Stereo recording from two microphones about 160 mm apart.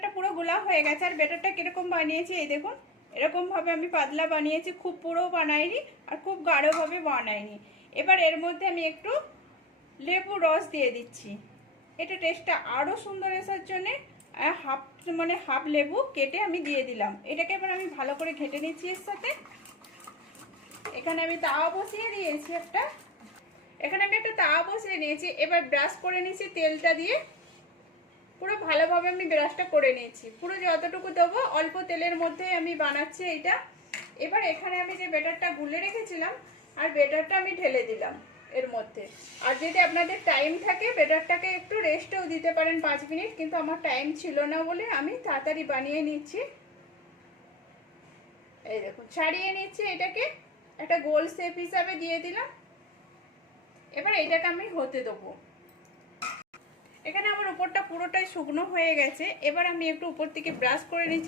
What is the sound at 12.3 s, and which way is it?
A woman's voice, 40° left (ahead or behind).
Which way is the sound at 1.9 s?
40° left (ahead or behind).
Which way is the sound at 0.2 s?
35° left (ahead or behind).